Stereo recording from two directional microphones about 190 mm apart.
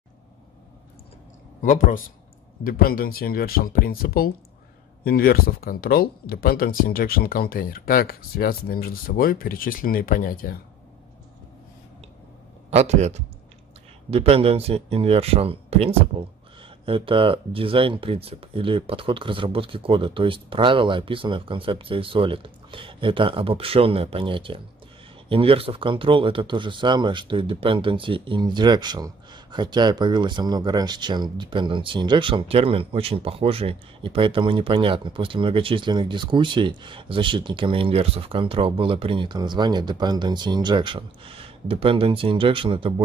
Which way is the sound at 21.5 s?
25° right (ahead or behind).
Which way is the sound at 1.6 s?
45° left (ahead or behind).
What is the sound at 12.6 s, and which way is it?
A man's voice, 35° right (ahead or behind).